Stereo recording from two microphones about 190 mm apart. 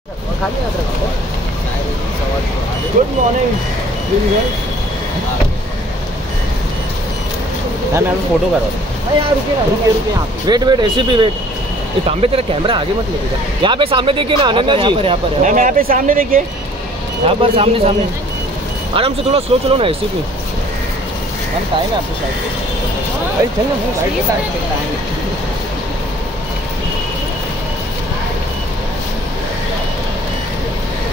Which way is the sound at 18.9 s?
30° right (ahead or behind).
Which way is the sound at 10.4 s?
20° right (ahead or behind).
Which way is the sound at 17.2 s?
30° right (ahead or behind).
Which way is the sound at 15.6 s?
45° right (ahead or behind).